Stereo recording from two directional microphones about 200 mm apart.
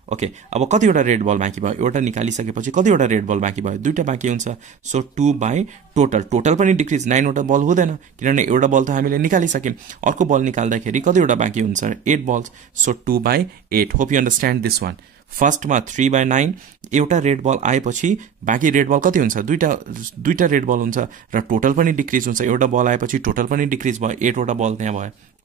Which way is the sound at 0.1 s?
35° right (ahead or behind).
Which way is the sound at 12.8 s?
45° right (ahead or behind).